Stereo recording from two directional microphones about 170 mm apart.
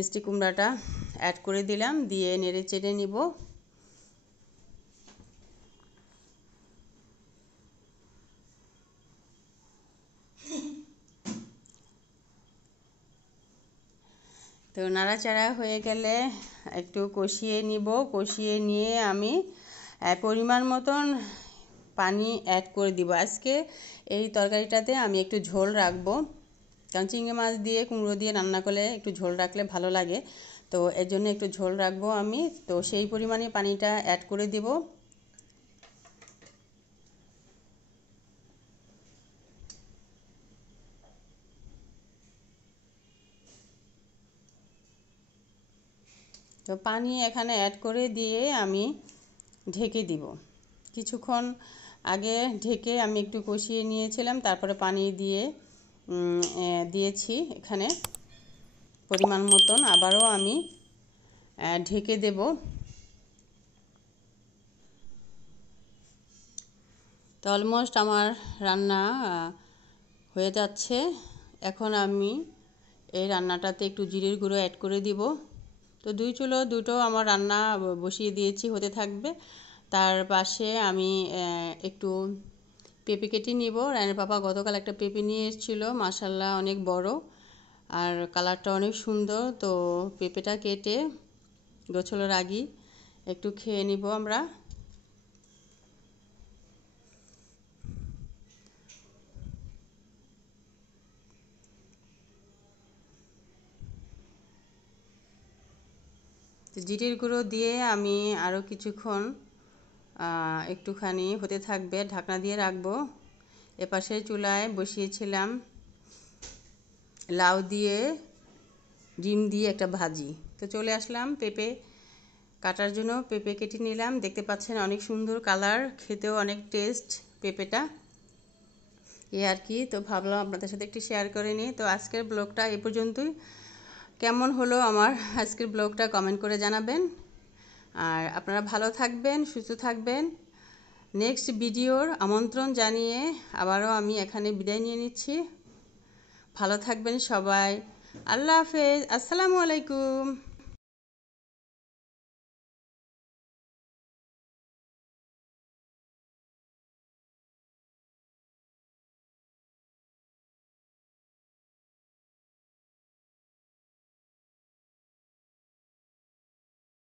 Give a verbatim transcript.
মিষ্টি কুমড়াটা অ্যাড করে দিলাম, দিয়ে নেড়ে চেড়ে নিব। তো নাড়াচাড়া হয়ে গেলে একটু কষিয়ে নিব। কষিয়ে নিয়ে আমি পরিমাণ মতন পানি অ্যাড করে দিব। আজকে এই তরকারিটাতে আমি একটু ঝোল রাখবো, কারণ চিংড়ি মাছ দিয়ে কুমড়ো দিয়ে রান্না করলে একটু ঝোল রাখলে ভালো লাগে, তো এর জন্য একটু ঝোল রাখবো আমি। তো সেই পরিমাণে পানিটা অ্যাড করে দিব। তো পানি এখানে অ্যাড করে দিয়ে আমি ঢেকে দিব। কিছুক্ষণ আগে ঢেকে আমি একটু কষিয়ে নিয়েছিলাম, তারপরে পানি দিয়ে দিয়েছি এখানে পরিমাণ মতন। আবারও আমি ঢেকে দেব। তো অলমোস্ট আমার রান্না হয়ে যাচ্ছে। এখন আমি এই রান্নাটাতে একটু জিরের গুঁড়ো অ্যাড করে দিব। তো দুই চুলো দুটো আমার রান্না বসিয়ে দিয়েছি, হতে থাকবে। তার পাশে আমি একটু পেঁপে কেটে নিব। রায়নের পাপা গতকাল একটা পেঁপে নিয়ে এসেছিলো, মাশাআল্লাহ অনেক বড় আর কালারটা অনেক সুন্দর। তো পেঁপেটা কেটে গোছলের আগেই একটু খেয়ে নিব আমরা। জিরের গুঁড়ো দিয়ে আমি আরও কিছুক্ষণ একটুখানি হতে থাকবে, ঢাকনা দিয়ে রাখবো। এপাশে চুলায় বসিয়েছিলাম লাউ দিয়ে ডিম দিয়ে একটা ভাজি। তো চলে আসলাম পেঁপে কাটার জন্য, পেঁপে কেটে নিলাম। দেখতে পাচ্ছেন অনেক সুন্দর কালার, খেতেও অনেক টেস্ট পেঁপেটা, এ আর কি। তো ভাবলাম আপনাদের সাথে একটু শেয়ার করে নিই। তো আজকের ব্লগটা এ পর্যন্তই। কেমন হলো আমার আজকের ব্লগটা কমেন্ট করে জানাবেন। আর আপনারা ভালো থাকবেন, সুস্থ থাকবেন। নেক্সট ভিডিওর আমন্ত্রণ জানিয়ে আবারও আমি এখানে বিদায় নিয়ে নিচ্ছি। ভালো থাকবেন সবাই। আল্লাহ হাফেজ। আসসালামু আলাইকুম।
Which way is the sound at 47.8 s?
25° left (ahead or behind).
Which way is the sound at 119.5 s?
25° left (ahead or behind).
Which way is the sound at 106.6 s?
20° left (ahead or behind).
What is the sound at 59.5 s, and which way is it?
Speech, centre (ahead or behind).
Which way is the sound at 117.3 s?
20° left (ahead or behind).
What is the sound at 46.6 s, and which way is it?
Speech, 25° left (ahead or behind).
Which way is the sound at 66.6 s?
20° left (ahead or behind).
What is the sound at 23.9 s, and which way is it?
Speech, 25° left (ahead or behind).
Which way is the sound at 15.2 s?
25° left (ahead or behind).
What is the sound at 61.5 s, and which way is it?
Speech, 30° left (ahead or behind).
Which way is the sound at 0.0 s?
25° left (ahead or behind).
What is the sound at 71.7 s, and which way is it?
A woman's voice, 30° left (ahead or behind).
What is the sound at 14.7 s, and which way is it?
Speech, 5° left (ahead or behind).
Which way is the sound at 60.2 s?
20° left (ahead or behind).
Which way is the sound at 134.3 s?
15° left (ahead or behind).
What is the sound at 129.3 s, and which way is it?
A woman's voice, 25° left (ahead or behind).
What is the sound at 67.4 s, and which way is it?
Speech, 35° left (ahead or behind).